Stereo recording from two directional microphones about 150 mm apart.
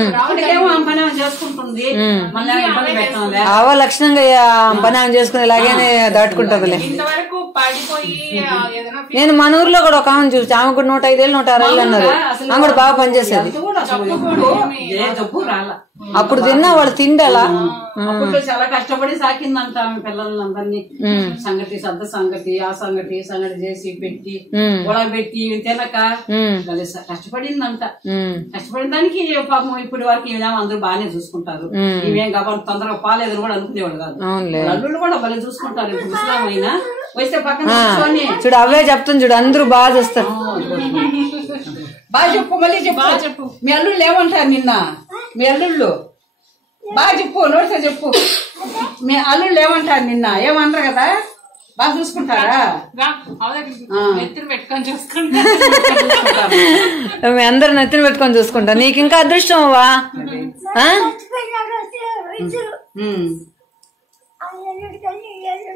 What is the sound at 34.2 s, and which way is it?
A woman's voice, 20° left (ahead or behind).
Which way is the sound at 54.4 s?
50° right (ahead or behind).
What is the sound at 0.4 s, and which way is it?
A woman's voice, centre (ahead or behind).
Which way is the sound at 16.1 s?
20° left (ahead or behind).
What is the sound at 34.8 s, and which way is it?
Speech, centre (ahead or behind).